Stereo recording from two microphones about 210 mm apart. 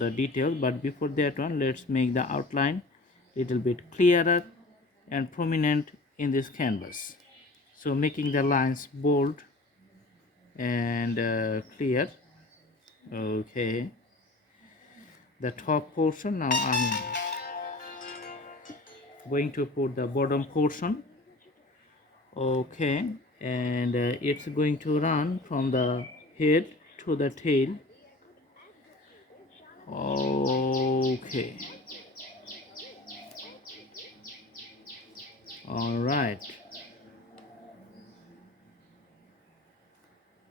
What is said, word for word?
the details, but before that one, let's make the outline little bit clearer and prominent in this canvas. So making the lines bold and uh, clear. Okay, the top portion. Now I'm going to put the bottom portion. Okay, and uh, it's going to run from the head to the tail. Okay, all right.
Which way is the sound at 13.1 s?
45° left (ahead or behind).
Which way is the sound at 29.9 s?
40° left (ahead or behind).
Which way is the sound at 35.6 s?
40° left (ahead or behind).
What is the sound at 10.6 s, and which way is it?
Speech, 40° left (ahead or behind).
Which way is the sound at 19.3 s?
40° left (ahead or behind).